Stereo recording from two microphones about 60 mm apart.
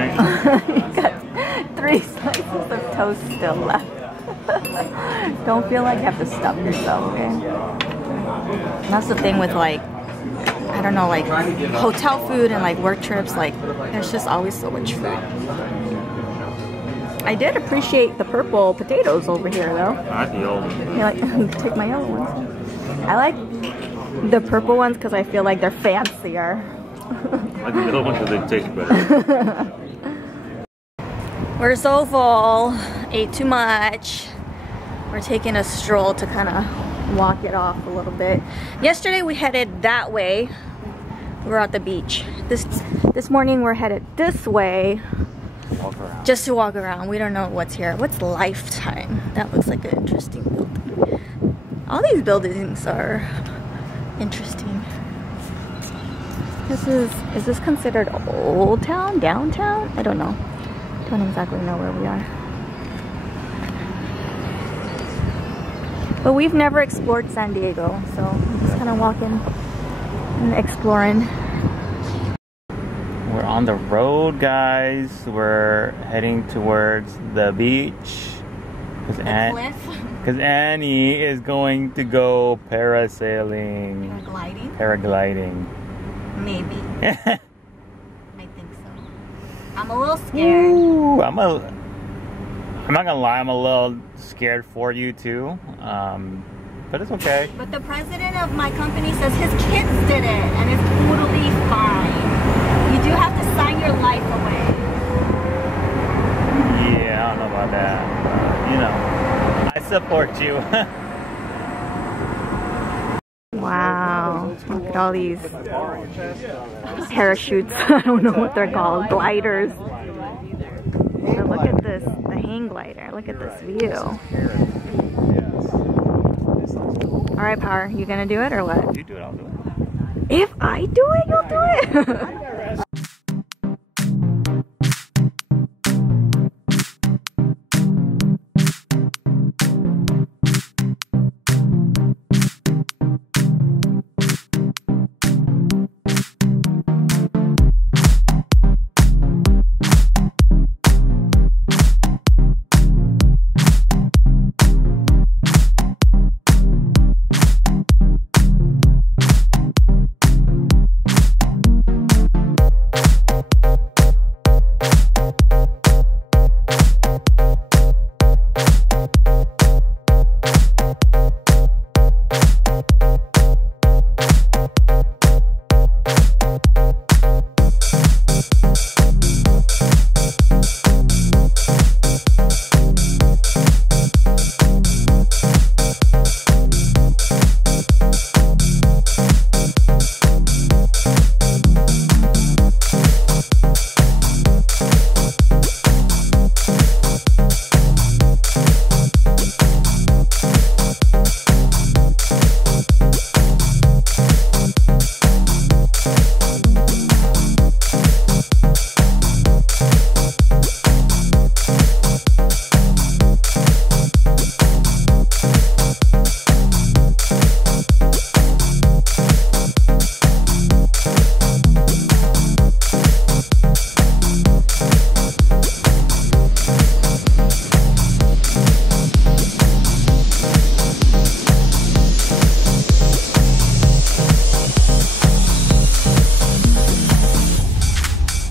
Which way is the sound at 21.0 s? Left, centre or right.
Right.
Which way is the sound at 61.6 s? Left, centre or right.
Right.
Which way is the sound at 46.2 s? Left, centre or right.
Centre.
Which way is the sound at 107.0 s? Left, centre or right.
Right.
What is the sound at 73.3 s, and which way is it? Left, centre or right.
Speech, right.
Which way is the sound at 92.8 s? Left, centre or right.
Right.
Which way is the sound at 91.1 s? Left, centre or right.
Right.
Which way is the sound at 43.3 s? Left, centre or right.
Right.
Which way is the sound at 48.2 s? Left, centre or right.
Centre.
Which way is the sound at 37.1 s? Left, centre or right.
Left.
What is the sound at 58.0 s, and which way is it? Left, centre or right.
Speech, right.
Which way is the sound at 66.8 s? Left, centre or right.
Left.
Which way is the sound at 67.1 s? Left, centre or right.
Left.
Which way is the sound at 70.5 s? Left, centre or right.
Left.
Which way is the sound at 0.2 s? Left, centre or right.
Right.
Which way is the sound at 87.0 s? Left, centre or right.
Right.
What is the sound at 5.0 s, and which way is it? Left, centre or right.
Speech, right.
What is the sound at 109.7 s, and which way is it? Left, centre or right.
Speech, right.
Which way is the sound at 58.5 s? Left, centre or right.
Centre.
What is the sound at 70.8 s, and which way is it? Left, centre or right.
Speech, centre.